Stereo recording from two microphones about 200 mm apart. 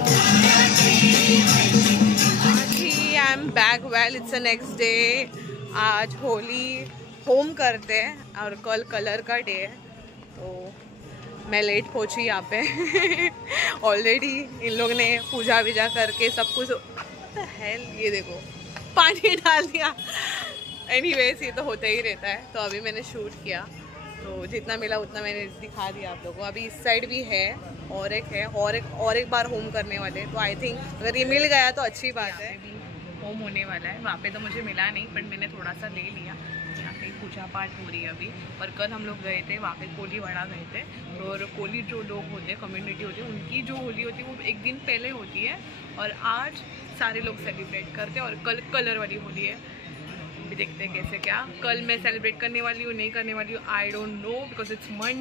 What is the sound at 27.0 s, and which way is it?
A woman's voice, 25° right (ahead or behind).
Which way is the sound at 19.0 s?
5° right (ahead or behind).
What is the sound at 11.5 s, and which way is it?
Speech, 5° right (ahead or behind).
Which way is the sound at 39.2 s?
15° right (ahead or behind).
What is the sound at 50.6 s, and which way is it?
Speech, 15° right (ahead or behind).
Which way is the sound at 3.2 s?
Centre (ahead or behind).